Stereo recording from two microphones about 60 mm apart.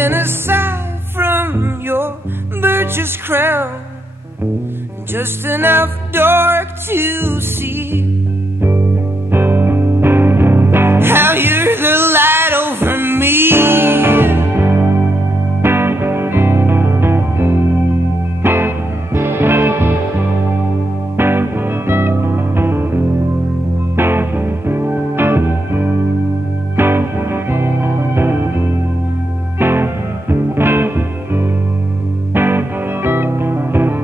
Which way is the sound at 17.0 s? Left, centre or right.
Right.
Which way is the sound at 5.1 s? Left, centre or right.
Right.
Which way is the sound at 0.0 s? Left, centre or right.
Right.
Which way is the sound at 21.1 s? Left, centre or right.
Right.